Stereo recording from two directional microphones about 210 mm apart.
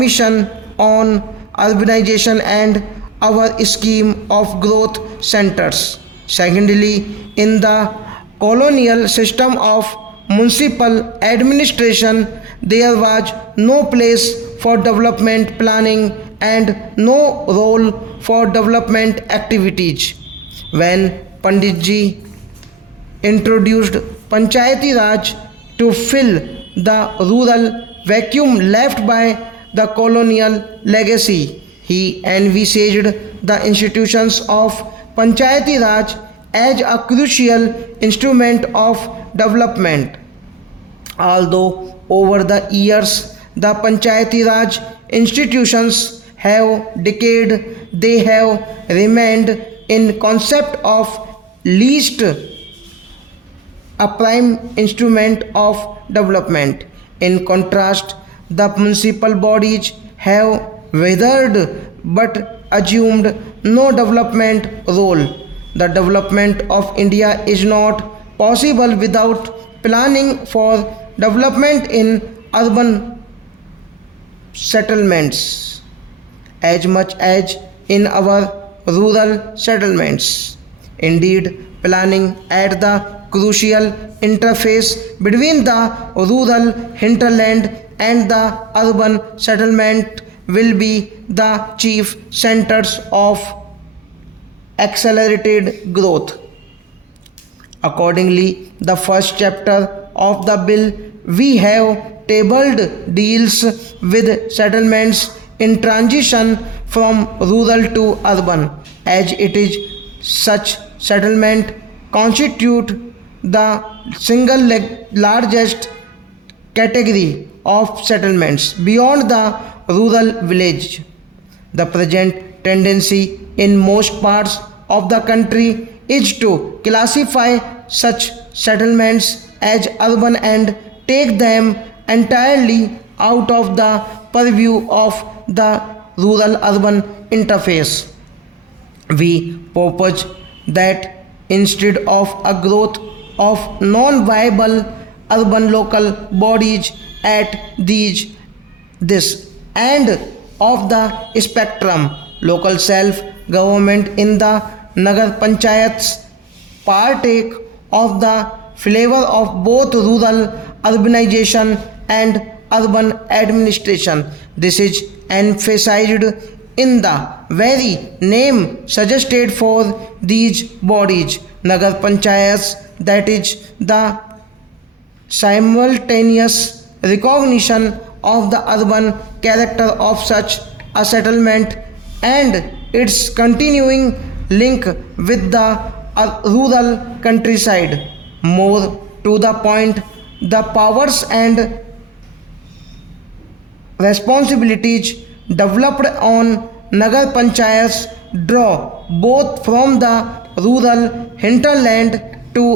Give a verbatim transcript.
Mission on Urbanization and our scheme of growth centers. Secondly, in the colonial system of municipal administration, there was no place for development planning and no role for development activities. When Pandit Ji introduced Panchayati Raj to fill the rural vacuum left by the colonial legacy, he envisaged the institutions of Panchayati Raj as a crucial instrument of development. Although over the years the Panchayati Raj institutions have decayed, they have remained in concept of least a prime instrument of development. In contrast, the municipal bodies have withered but assumed no development role. The development of India is not possible without planning for development in urban settlements as much as in our rural settlements. Indeed, planning at the crucial interface between the rural hinterland and the urban settlement will be the chief centers of accelerated growth. Accordingly, the first chapter of the bill we have tabled deals with settlements in transition from rural to urban, as it is such settlement constitute the single largest category of settlements beyond the rural village. The present tendency in most parts of the country is to classify such settlements as urban and take them entirely out of the purview of the rural-urban interface. We propose that instead of a growth of non-viable urban local bodies at these this end of the spectrum, local self-government in the Nagar Panchayats partake of the flavor of both rural urbanization and urban administration. This is emphasized in the very name suggested for these bodies, Nagar Panchayats, that is the simultaneous recognition of the urban character of such a settlement and its continuing link with the rural countryside. More to the point, the powers and responsibilities developed on Nagar Panchayats draw both from the rural hinterland to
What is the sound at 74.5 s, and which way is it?
A man's voice, 40° right (ahead or behind).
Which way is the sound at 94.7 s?
45° right (ahead or behind).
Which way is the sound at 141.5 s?
40° right (ahead or behind).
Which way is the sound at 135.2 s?
45° right (ahead or behind).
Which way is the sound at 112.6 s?
40° right (ahead or behind).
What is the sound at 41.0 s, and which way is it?
A man's voice, 45° right (ahead or behind).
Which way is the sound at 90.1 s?
45° right (ahead or behind).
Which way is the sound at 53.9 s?
45° right (ahead or behind).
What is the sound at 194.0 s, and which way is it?
A man's voice, 40° right (ahead or behind).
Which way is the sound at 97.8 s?
40° right (ahead or behind).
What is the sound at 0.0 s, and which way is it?
A man's voice, 50° right (ahead or behind).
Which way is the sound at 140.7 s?
45° right (ahead or behind).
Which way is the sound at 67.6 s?
40° right (ahead or behind).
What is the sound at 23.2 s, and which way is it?
A man's voice, 50° right (ahead or behind).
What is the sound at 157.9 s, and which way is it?
A man's voice, 40° right (ahead or behind).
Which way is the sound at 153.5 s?
45° right (ahead or behind).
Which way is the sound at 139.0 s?
45° right (ahead or behind).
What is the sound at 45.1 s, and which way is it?
A man's voice, 40° right (ahead or behind).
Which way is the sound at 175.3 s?
40° right (ahead or behind).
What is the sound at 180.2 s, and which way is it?
A man's voice, 45° right (ahead or behind).